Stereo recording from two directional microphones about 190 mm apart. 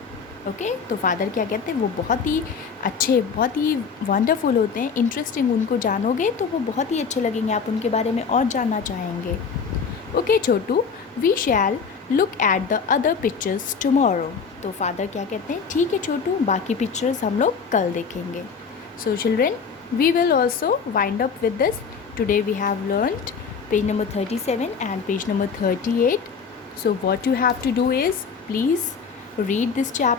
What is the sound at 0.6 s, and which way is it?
A woman's voice, 45° left (ahead or behind).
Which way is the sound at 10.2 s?
50° left (ahead or behind).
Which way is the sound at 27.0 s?
55° left (ahead or behind).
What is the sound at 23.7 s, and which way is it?
Speech, 35° left (ahead or behind).